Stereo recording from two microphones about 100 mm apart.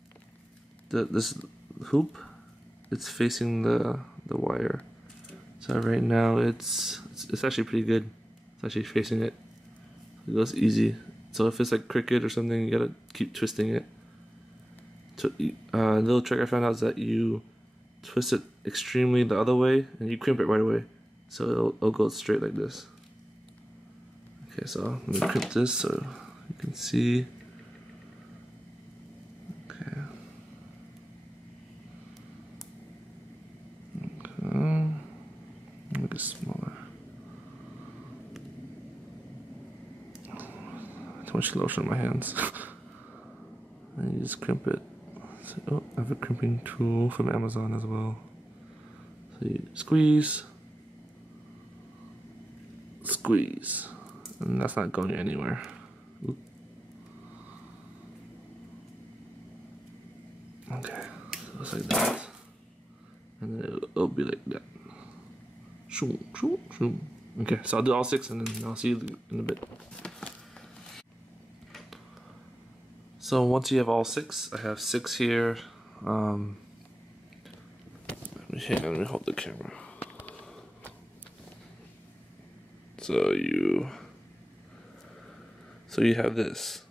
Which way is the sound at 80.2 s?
5° left (ahead or behind).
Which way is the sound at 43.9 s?
15° right (ahead or behind).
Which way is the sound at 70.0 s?
10° left (ahead or behind).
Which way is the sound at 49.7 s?
10° right (ahead or behind).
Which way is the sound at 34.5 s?
10° right (ahead or behind).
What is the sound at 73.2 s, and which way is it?
Speech, centre (ahead or behind).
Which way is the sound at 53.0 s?
15° right (ahead or behind).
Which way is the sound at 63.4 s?
10° right (ahead or behind).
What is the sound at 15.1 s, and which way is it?
Speech, centre (ahead or behind).